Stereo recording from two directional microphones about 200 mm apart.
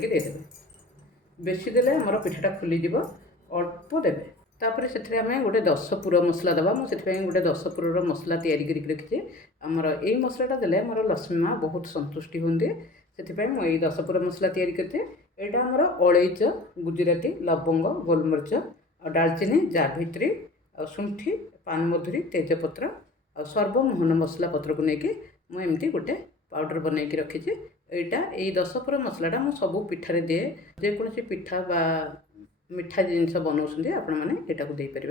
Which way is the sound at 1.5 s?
45° left (ahead or behind).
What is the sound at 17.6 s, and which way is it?
Speech, 40° left (ahead or behind).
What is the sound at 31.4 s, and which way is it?
Speech, 40° left (ahead or behind).